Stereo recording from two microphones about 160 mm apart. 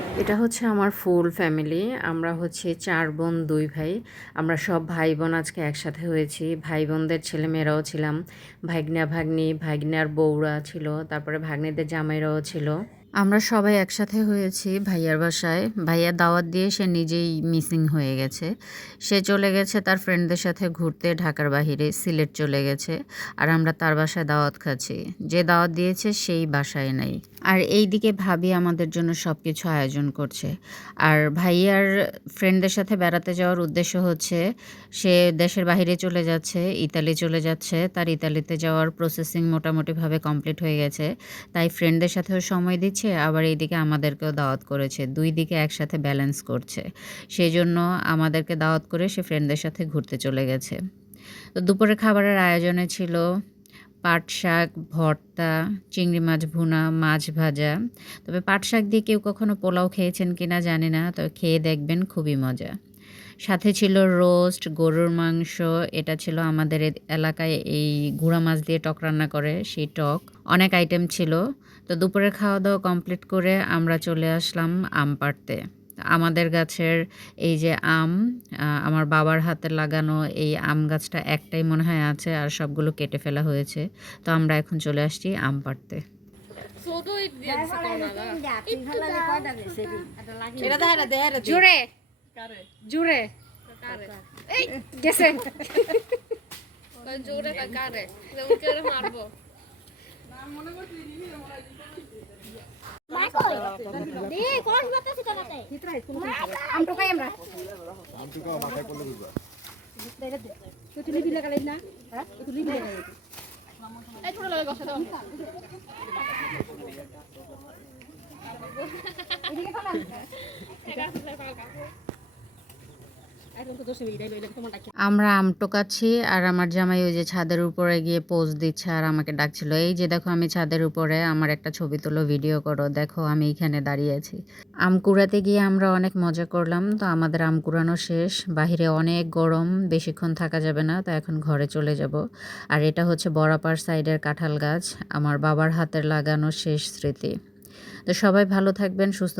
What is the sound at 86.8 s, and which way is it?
Speech, 90° left.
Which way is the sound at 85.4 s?
Centre (ahead or behind).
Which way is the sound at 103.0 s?
35° left (ahead or behind).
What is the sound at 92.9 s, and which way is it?
A woman's voice, 75° left (ahead or behind).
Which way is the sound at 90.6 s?
35° left (ahead or behind).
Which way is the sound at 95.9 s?
65° left (ahead or behind).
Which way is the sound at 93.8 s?
90° left.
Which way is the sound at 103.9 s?
65° left (ahead or behind).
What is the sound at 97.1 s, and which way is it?
A woman's voice, 80° left.